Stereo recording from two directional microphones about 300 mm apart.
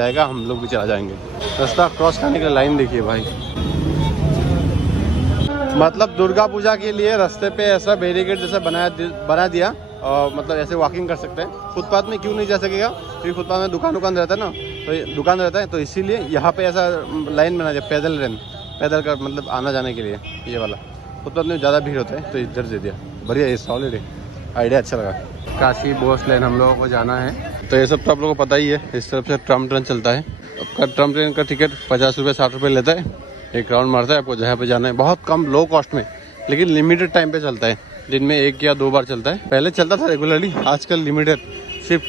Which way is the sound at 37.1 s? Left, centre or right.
Centre.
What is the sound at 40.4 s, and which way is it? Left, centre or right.
Speech, centre.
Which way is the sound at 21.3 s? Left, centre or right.
Centre.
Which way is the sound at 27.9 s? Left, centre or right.
Centre.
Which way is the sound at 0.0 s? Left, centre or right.
Centre.